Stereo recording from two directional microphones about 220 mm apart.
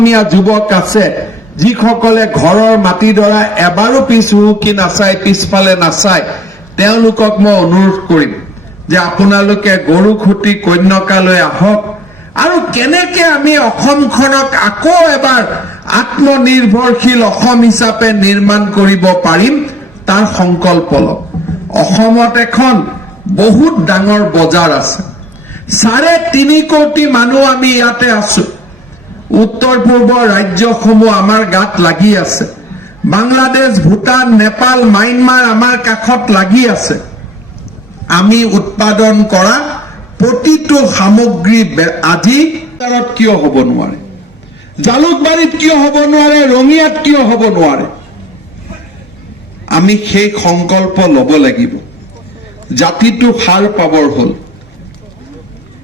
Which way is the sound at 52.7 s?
50° left (ahead or behind).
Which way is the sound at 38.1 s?
10° left (ahead or behind).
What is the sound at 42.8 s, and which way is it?
A man's voice, 50° left (ahead or behind).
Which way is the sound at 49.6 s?
50° left (ahead or behind).